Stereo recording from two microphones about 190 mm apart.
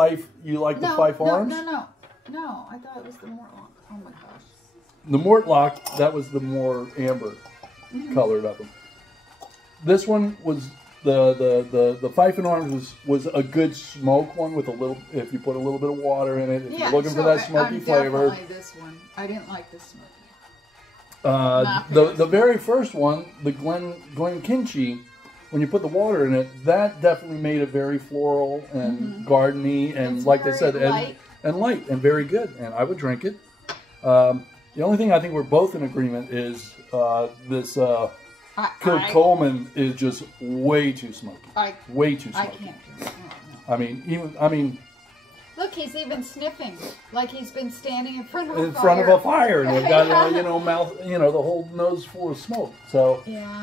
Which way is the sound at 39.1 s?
5° right (ahead or behind).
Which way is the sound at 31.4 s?
Centre (ahead or behind).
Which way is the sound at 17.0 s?
20° left (ahead or behind).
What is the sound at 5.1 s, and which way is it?
Speech, centre (ahead or behind).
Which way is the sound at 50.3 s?
Centre (ahead or behind).